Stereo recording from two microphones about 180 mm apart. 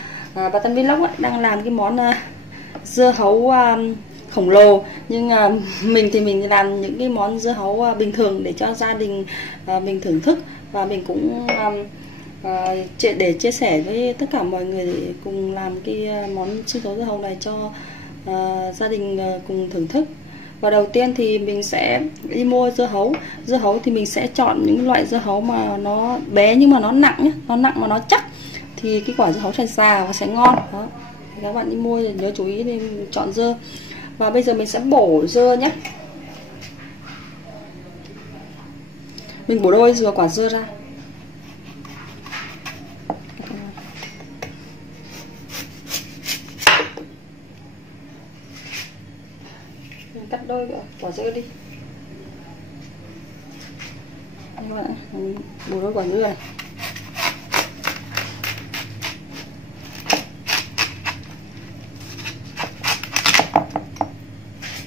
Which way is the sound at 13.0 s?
35° left (ahead or behind).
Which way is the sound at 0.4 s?
30° left (ahead or behind).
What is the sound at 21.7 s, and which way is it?
Speech, 40° left (ahead or behind).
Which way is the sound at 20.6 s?
35° left (ahead or behind).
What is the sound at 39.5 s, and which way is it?
Speech, 30° left (ahead or behind).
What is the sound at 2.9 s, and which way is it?
A woman's voice, 40° left (ahead or behind).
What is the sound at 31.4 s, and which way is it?
A woman's voice, 35° left (ahead or behind).